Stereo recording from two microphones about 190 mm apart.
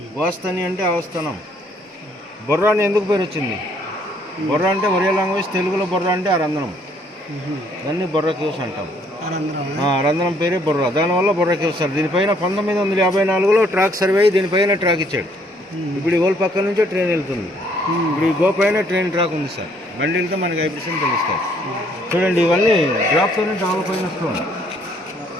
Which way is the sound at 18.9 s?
25° right (ahead or behind).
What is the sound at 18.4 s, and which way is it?
Speech, 5° right (ahead or behind).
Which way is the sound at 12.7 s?
10° right (ahead or behind).